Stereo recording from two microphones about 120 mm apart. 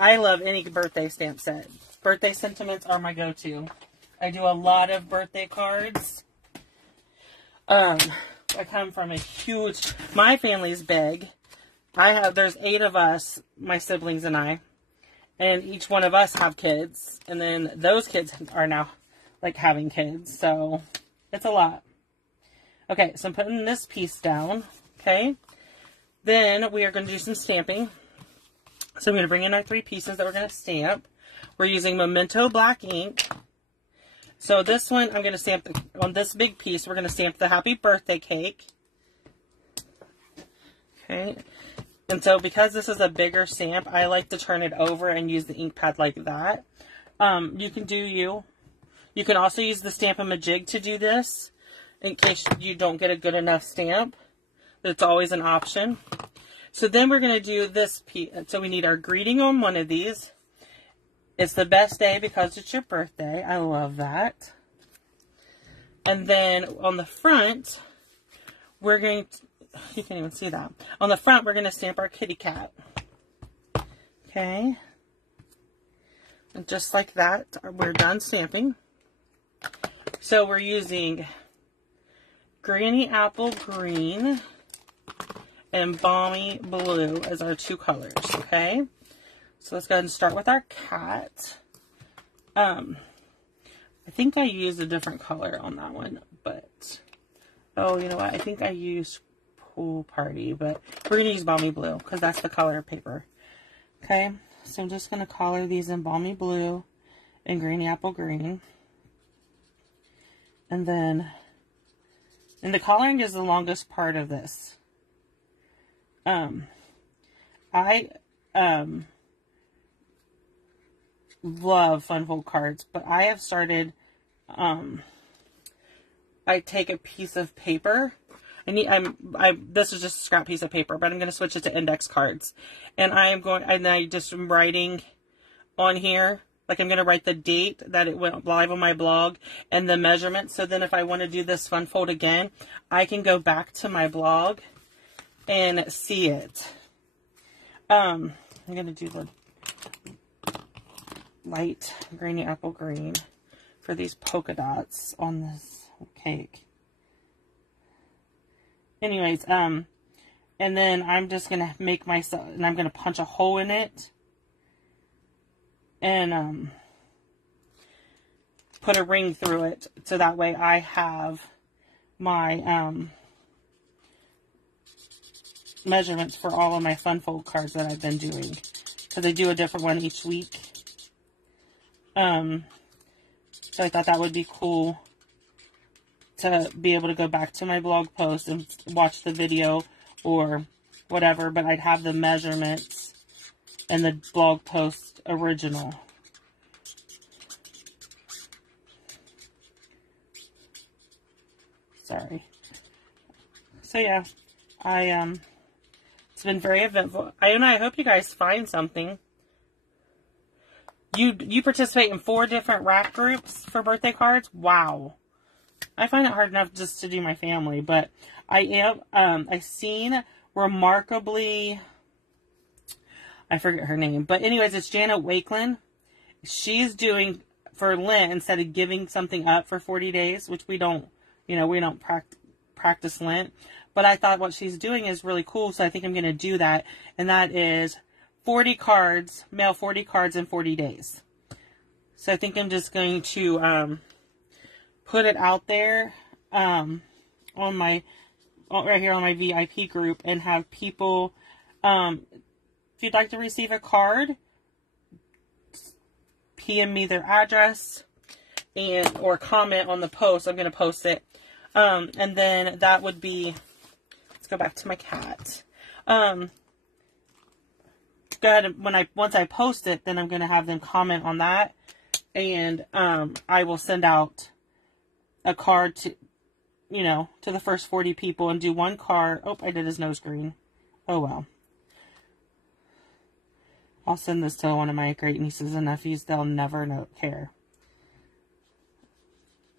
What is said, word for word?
I love any birthday stamp set. Birthday sentiments are my go-to. I do a lot of birthday cards. Um, I come from a huge, my family's big. I have, there's eight of us, my siblings and I, and each one of us have kids, and then those kids are now, like, having kids, so it's a lot. Okay, so I'm putting this piece down, okay? Then we are going to do some stamping. So I'm going to bring in our three pieces that we're going to stamp. We're using Memento black ink. So this one, I'm going to stamp, the, on this big piece, we're going to stamp the happy birthday cake. Okay. And so because this is a bigger stamp, I like to turn it over and use the ink pad like that. Um, you can do you. You can also use the Stamp-A-Majig to do this in case you don't get a good enough stamp. It's always an option. So then we're going to do this piece. So we need our greeting on one of these. It's the best day because it's your birthday. I love that. And then on the front, we're going to, you can't even see that. On the front, we're going to stamp our kitty cat. Okay. And just like that, we're done stamping. So we're using Granny Apple Green and Balmy Blue as our two colors, okay? So let's go ahead and start with our cat. Um, I think I used a different color on that one, but, oh, you know what? I think I used Pool Party, but we're going to use Balmy Blue because that's the color of paper. Okay, so I'm just going to color these in Balmy Blue and Granny Apple Green. And then, and the coloring is the longest part of this. Um, I, um... love Fun Fold cards, but I have started, um, I take a piece of paper, I need, I'm, I, this is just a scrap piece of paper, but I'm going to switch it to index cards, and I am going, and I just am writing on here, like I'm going to write the date that it went live on my blog, and the measurement, so then if I want to do this Fun Fold again, I can go back to my blog and see it. Um, I'm going to do the light Granny Apple Green for these polka dots on this cake. Anyways, um, and then I'm just going to make myself, and I'm going to punch a hole in it and, um, put a ring through it so that way I have my, um, measurements for all of my Fun Fold cards that I've been doing, because I do a different one each week. Um, so I thought that would be cool to be able to go back to my blog post and watch the video or whatever, but I'd have the measurements and the blog post original. Sorry. So yeah, I, um, it's been very eventful. I, and I hope you guys find something. You you participate in four different rack groups for birthday cards? Wow. I find it hard enough just to do my family, but I am, um, I've seen remarkably, I forget her name, but anyways, it's Janet Wakelin. She's doing, for Lent, instead of giving something up for forty days, which we don't, you know, we don't practice, practice Lent, but I thought what she's doing is really cool, so I think I'm going to do that, and that is forty cards, mail forty cards in forty days. So I think I'm just going to um, put it out there um, on my, right here on my V I P group and have people, um, if you'd like to receive a card, P M me their address and or comment on the post. I'm going to post it. Um, and then that would be, let's go back to my cat. Um, Go ahead, when I once I post it, then I'm going to have them comment on that, and um, I will send out a card to, you know, to the first forty people and do one card. Oh, I did his nose green. Oh well. I'll send this to one of my great nieces and nephews. They'll never know care.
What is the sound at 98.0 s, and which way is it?
Speech, 85° left.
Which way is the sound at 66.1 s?
55° left (ahead or behind).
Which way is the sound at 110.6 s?
50° left (ahead or behind).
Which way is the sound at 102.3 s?
50° left (ahead or behind).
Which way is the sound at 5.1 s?
65° left (ahead or behind).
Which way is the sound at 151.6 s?
60° left (ahead or behind).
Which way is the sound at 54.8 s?
50° left (ahead or behind).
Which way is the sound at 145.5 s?
60° left (ahead or behind).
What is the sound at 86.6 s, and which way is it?
Speech, 70° left (ahead or behind).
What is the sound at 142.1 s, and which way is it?
Speech, 45° left (ahead or behind).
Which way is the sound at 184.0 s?
60° left (ahead or behind).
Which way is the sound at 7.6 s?
35° left (ahead or behind).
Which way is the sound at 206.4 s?
60° left (ahead or behind).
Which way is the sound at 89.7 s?
60° left (ahead or behind).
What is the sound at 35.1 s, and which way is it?
Speech, 45° left (ahead or behind).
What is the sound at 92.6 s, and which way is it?
Speech, 55° left (ahead or behind).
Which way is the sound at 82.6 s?
65° left (ahead or behind).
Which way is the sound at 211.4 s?
60° left (ahead or behind).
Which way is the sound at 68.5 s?
55° left (ahead or behind).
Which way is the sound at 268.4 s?
55° left (ahead or behind).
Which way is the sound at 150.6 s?
10° left (ahead or behind).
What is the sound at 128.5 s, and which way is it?
A man's voice, 45° left (ahead or behind).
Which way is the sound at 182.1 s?
55° left (ahead or behind).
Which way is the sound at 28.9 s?
50° left (ahead or behind).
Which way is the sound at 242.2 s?
50° left (ahead or behind).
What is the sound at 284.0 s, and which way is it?
Speech, 50° left (ahead or behind).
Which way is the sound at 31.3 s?
60° left (ahead or behind).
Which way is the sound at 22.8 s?
50° left (ahead or behind).